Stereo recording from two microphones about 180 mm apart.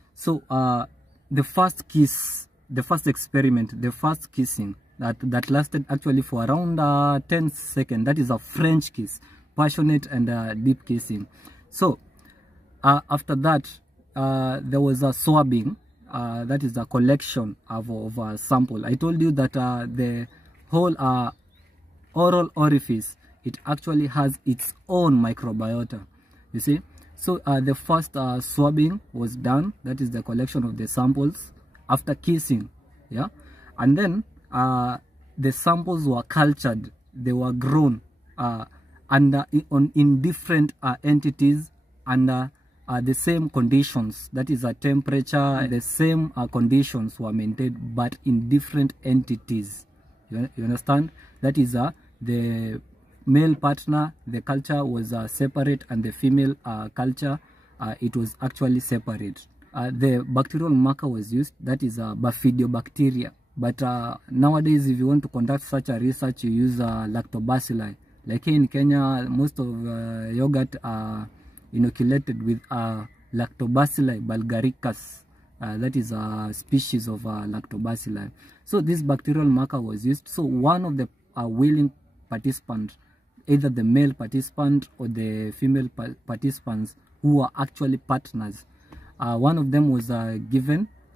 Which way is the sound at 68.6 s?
15° right (ahead or behind).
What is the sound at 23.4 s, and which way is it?
A man's voice, 15° right (ahead or behind).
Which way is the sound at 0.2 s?
20° right (ahead or behind).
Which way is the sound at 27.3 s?
15° right (ahead or behind).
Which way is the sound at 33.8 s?
10° right (ahead or behind).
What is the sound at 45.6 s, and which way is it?
Speech, 15° right (ahead or behind).